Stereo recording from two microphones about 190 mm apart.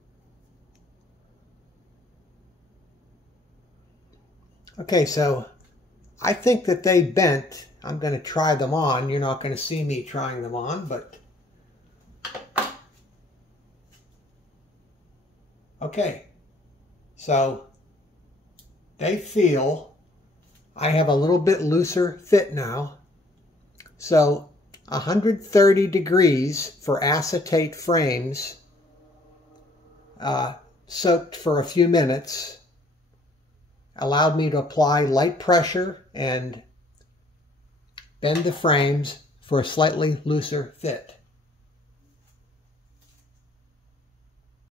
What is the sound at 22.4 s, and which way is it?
Speech, 15° left (ahead or behind).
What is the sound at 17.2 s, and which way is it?
Speech, 40° left (ahead or behind).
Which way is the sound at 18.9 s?
35° left (ahead or behind).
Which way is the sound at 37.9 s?
25° left (ahead or behind).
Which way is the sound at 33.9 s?
25° left (ahead or behind).